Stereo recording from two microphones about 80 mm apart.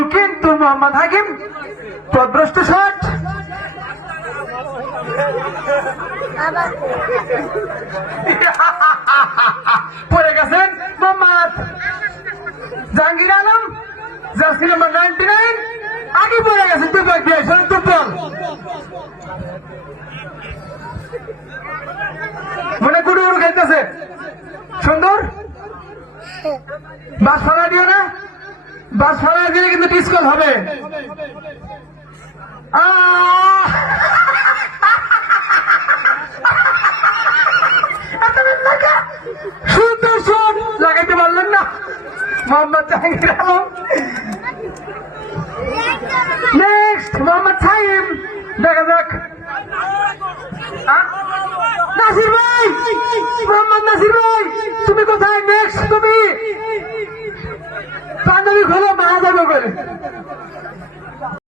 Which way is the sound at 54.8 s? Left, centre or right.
Left.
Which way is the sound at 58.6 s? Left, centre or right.
Left.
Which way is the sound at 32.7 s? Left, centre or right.
Left.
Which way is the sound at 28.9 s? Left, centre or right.
Left.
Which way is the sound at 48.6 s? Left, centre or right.
Left.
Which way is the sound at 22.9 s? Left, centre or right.
Left.